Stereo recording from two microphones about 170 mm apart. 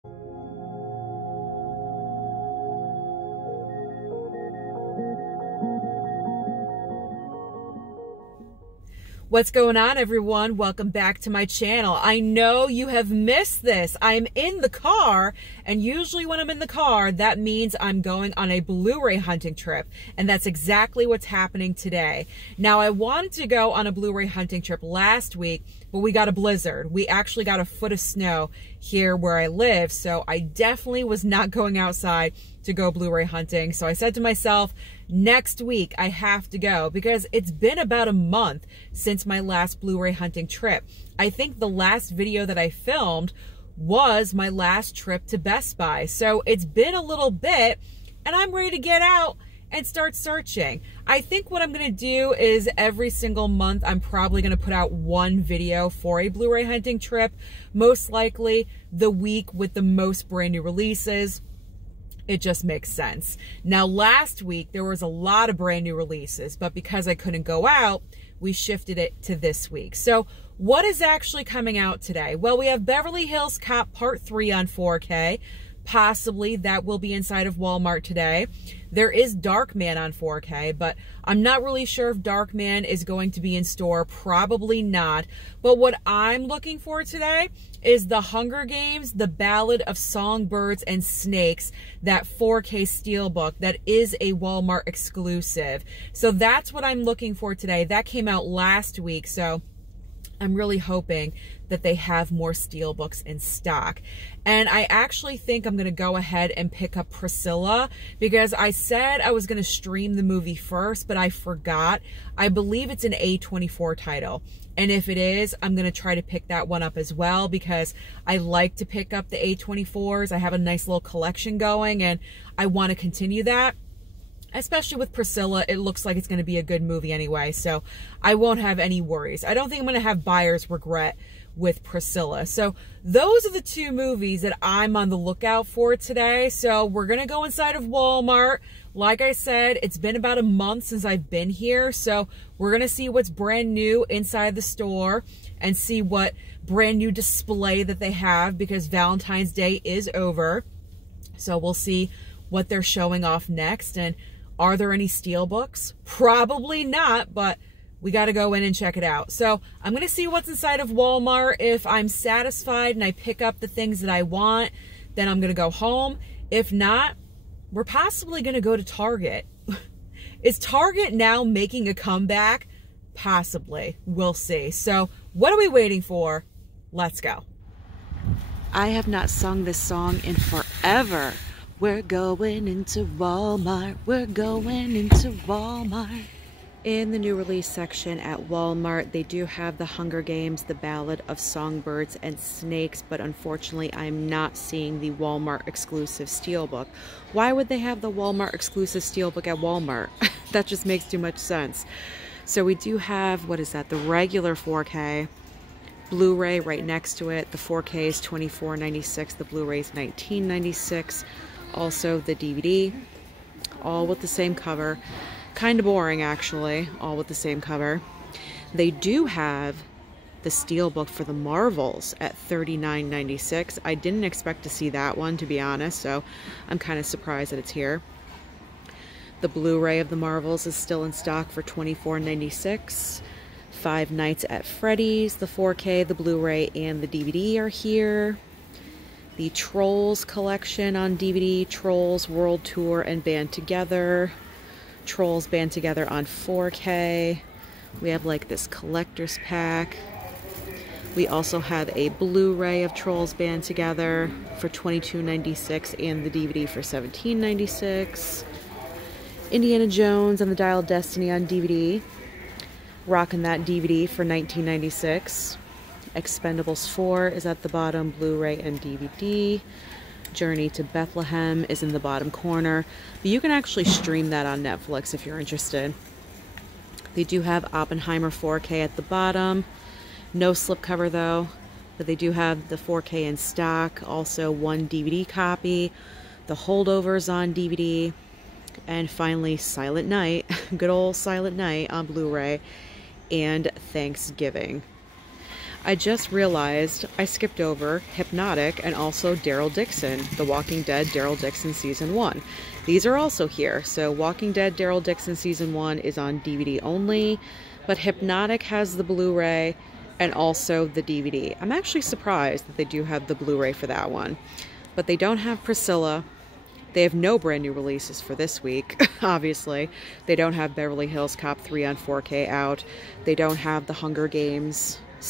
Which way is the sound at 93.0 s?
20° right (ahead or behind).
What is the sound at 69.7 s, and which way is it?
Speech, 20° right (ahead or behind).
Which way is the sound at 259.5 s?
Centre (ahead or behind).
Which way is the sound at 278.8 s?
Centre (ahead or behind).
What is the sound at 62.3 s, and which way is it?
A woman's voice, 20° right (ahead or behind).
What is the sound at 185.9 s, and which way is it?
Speech, centre (ahead or behind).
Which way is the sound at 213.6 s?
5° right (ahead or behind).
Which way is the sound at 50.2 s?
20° right (ahead or behind).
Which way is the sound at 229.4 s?
Centre (ahead or behind).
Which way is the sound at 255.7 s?
Centre (ahead or behind).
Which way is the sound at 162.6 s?
20° right (ahead or behind).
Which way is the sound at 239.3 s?
Centre (ahead or behind).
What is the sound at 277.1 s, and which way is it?
Speech, centre (ahead or behind).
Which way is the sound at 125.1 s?
20° right (ahead or behind).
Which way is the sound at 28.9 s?
20° right (ahead or behind).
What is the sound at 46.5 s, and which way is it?
A woman's voice, 20° right (ahead or behind).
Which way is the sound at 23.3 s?
15° right (ahead or behind).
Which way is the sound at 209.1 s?
5° right (ahead or behind).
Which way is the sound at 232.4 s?
5° right (ahead or behind).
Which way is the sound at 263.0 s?
Centre (ahead or behind).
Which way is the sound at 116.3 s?
20° right (ahead or behind).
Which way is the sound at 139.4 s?
20° right (ahead or behind).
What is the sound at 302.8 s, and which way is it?
Speech, 5° right (ahead or behind).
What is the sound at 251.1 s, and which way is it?
Speech, centre (ahead or behind).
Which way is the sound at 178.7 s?
5° right (ahead or behind).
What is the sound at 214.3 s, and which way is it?
Speech, 5° right (ahead or behind).